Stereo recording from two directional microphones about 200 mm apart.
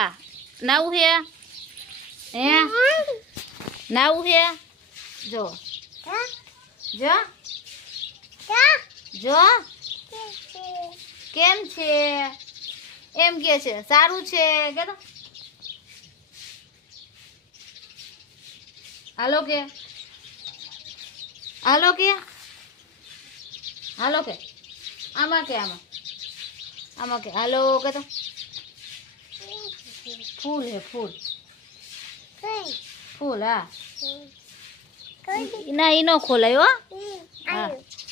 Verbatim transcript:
નાવું હે હે નાવું હે જો જો જો કેમ છે એમ કે છે સારું છે કે તો હાલો કે હાલો કે હાલો કે આમાં કે આમાં આમાં કે હાલો કે તો ફૂલ હે ફૂલ ફૂલ હા ના ઈ નો ખોલાય હો હા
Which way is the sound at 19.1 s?
20° left (ahead or behind).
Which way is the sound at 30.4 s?
30° left (ahead or behind).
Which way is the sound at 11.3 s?
15° left (ahead or behind).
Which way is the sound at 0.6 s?
Centre (ahead or behind).